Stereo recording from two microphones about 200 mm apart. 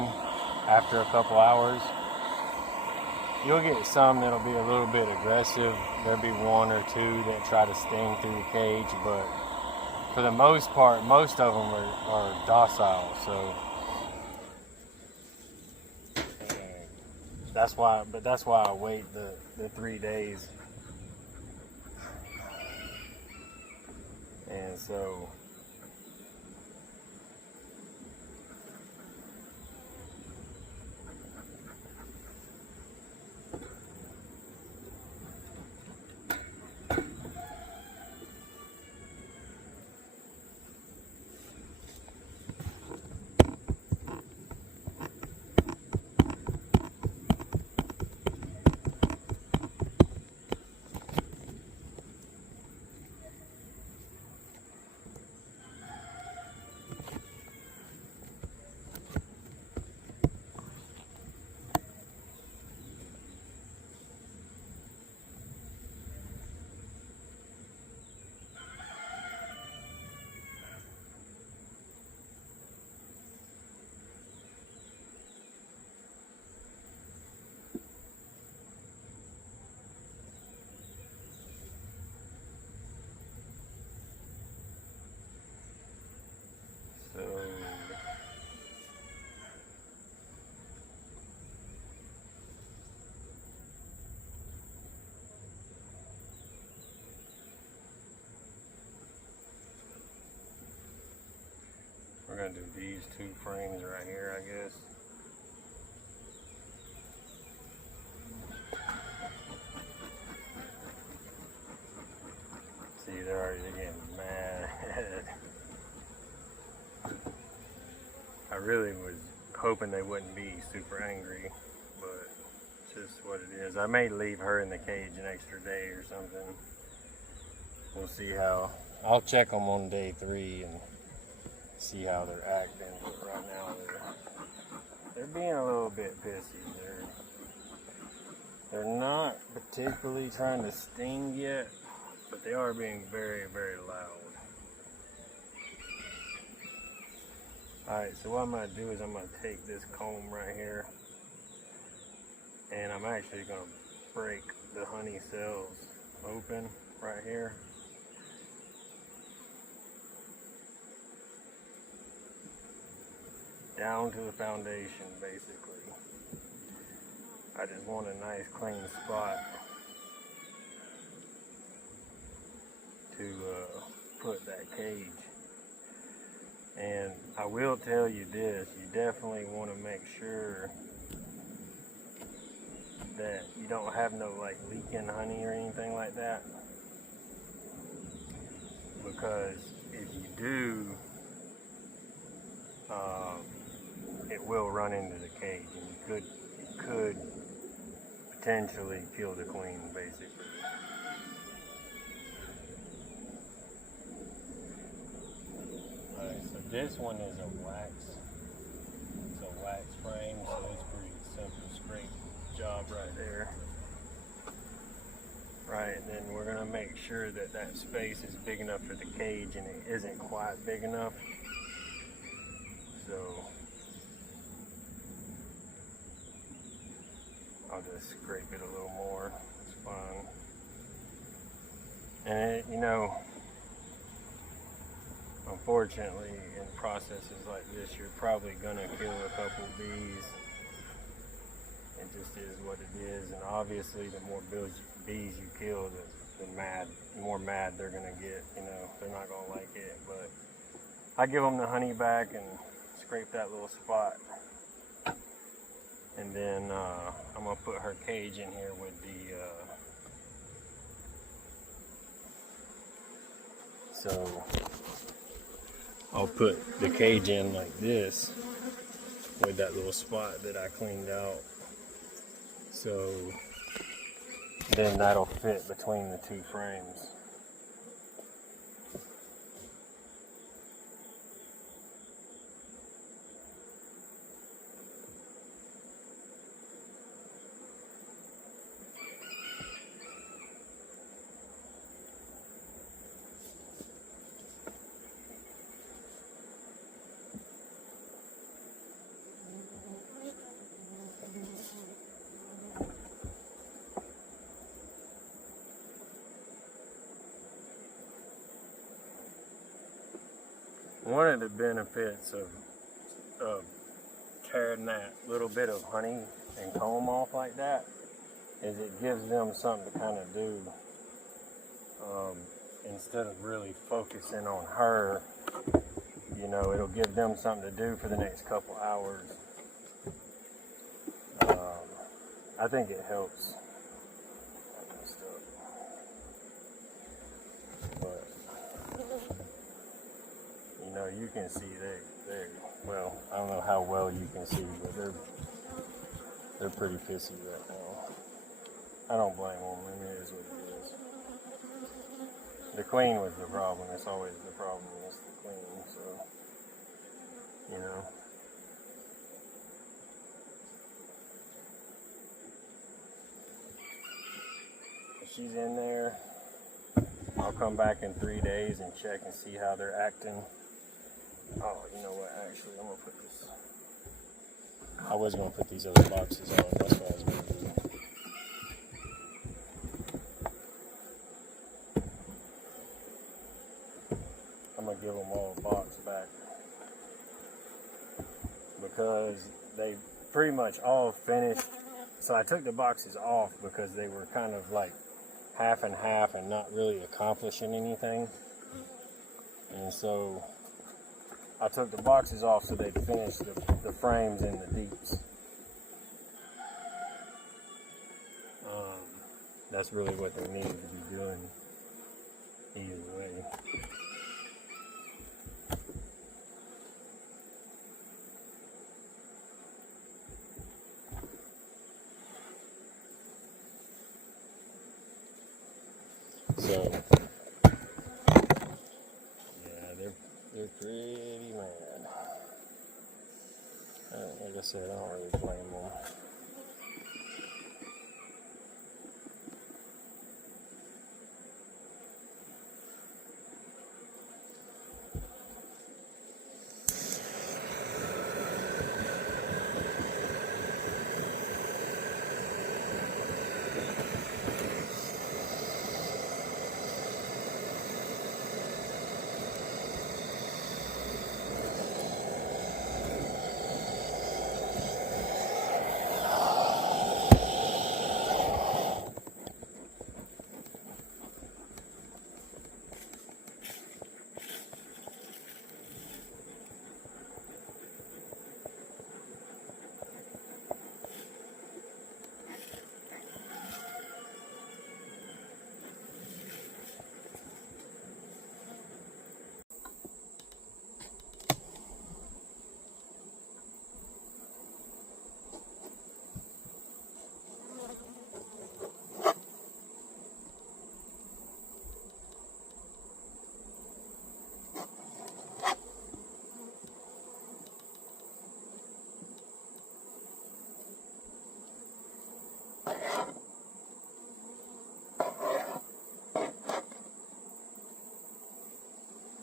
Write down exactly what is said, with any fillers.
After a couple hours, you'll get some that'll be a little bit aggressive. There'll be one or two that try to sting through the cage, but for the most part, most of them are, are docile. So that's why, but that's why I wait the, the three days. And so we're going to do these two frames right here, I guess. See, they're already getting mad. I really was hoping they wouldn't be super angry, but it's just what it is. I may leave her in the cage an extra day or something. We'll see how. I'll check them on day three and see how they're acting, but right now they're they're being a little bit pissy. They're they're not particularly trying to sting yet, but they are being very, very loud. Alright, so what I'm gonna do is I'm gonna take this comb right here and I'm actually gonna break the honey cells open right here. Down to the foundation, basically. I just want a nice clean spot to uh, put that cage. And I will tell you this, you definitely want to make sure that you don't have no like leaking honey or anything like that. Because if you do, uh, it will run into the cage, and you could, you could potentially kill the queen, basically. Alright, so this one is a wax, it's a wax frame, so it's pretty simple, straight job right there. Right, and then we're gonna make sure that that space is big enough for the cage, and it isn't quite big enough. So I'll just scrape it a little more, it's fine. And it, you know, unfortunately in processes like this, you're probably gonna kill a couple bees. It just is what it is, and obviously the more bees you kill, the, the mad, more mad they're gonna get, you know, they're not gonna like it. But I give them the honey back and scrape that little spot. And then uh, I'm gonna put her cage in here with the, uh, so I'll put the cage in like this with that little spot that I cleaned out. So then that'll fit between the two frames. One of the benefits of, of carrying that little bit of honey and comb off like that is it gives them something to kind of do um, instead of really focusing on her. You know, it'll give them something to do for the next couple hours. Um, I think it helps. You know, you can see they, they're, well, I don't know how well you can see, but they're, they're pretty pissy right now. I don't blame them. I mean, it is what it is. The queen was the problem. It's always the problem. It's the queen, so, you know. If she's in there, I'll come back in three days and check and see how they're acting. Oh, you know what? Actually, I'm gonna put this. I was gonna put these other boxes on. That's what I was gonna do. I'm gonna give them all a box back because they pretty much all finished. So I took the boxes off because they were kind of like half and half and not really accomplishing anything. And so I took the boxes off so they'd finish the, the frames and the deeps. Um, that's really what they needed to be doing either way. So, yeah, they're, they're pretty mad. Uh, like I said, I don't really blame them.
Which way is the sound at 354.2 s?
15° right (ahead or behind).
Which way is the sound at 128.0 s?
15° right (ahead or behind).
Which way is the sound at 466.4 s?
20° right (ahead or behind).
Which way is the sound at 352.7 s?
15° right (ahead or behind).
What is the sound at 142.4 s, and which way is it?
Speech, 5° right (ahead or behind).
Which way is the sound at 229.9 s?
Centre (ahead or behind).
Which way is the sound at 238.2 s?
5° right (ahead or behind).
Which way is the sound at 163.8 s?
10° right (ahead or behind).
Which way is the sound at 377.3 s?
55° right (ahead or behind).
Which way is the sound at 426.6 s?
55° right (ahead or behind).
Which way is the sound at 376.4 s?
60° right (ahead or behind).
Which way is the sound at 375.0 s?
25° right (ahead or behind).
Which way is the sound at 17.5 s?
25° right (ahead or behind).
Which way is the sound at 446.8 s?
45° right (ahead or behind).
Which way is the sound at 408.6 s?
20° right (ahead or behind).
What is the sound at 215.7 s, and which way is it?
Speech, 10° right (ahead or behind).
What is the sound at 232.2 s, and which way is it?
Speech, 5° right (ahead or behind).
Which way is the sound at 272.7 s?
15° right (ahead or behind).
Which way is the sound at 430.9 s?
30° right (ahead or behind).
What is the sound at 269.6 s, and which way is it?
Speech, 5° right (ahead or behind).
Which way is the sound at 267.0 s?
10° right (ahead or behind).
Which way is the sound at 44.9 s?
20° right (ahead or behind).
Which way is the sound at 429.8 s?
55° right (ahead or behind).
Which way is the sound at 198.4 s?
10° right (ahead or behind).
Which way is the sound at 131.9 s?
30° right (ahead or behind).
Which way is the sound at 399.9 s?
30° right (ahead or behind).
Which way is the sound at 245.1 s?
5° right (ahead or behind).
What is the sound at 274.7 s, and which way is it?
Speech, 10° right (ahead or behind).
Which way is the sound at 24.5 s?
15° right (ahead or behind).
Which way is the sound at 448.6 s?
55° right (ahead or behind).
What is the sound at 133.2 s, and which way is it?
Speech, 15° right (ahead or behind).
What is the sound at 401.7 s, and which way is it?
Speech, 10° right (ahead or behind).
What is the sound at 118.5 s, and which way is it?
Speech, 10° right (ahead or behind).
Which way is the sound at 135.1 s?
15° right (ahead or behind).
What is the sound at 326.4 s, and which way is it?
Speech, 15° right (ahead or behind).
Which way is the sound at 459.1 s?
45° right (ahead or behind).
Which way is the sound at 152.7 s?
10° right (ahead or behind).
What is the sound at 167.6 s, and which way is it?
Speech, 10° right (ahead or behind).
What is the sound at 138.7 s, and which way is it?
Speech, 15° right (ahead or behind).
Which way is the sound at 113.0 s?
10° right (ahead or behind).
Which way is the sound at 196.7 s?
5° right (ahead or behind).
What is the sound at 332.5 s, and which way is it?
Speech, 15° right (ahead or behind).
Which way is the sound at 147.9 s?
10° right (ahead or behind).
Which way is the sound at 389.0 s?
20° right (ahead or behind).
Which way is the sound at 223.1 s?
5° right (ahead or behind).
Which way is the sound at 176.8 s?
10° right (ahead or behind).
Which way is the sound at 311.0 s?
5° right (ahead or behind).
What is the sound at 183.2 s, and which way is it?
Speech, 10° right (ahead or behind).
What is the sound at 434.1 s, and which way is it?
Insect, 25° right (ahead or behind).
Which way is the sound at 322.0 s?
15° right (ahead or behind).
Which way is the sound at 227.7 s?
5° right (ahead or behind).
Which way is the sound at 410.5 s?
20° right (ahead or behind).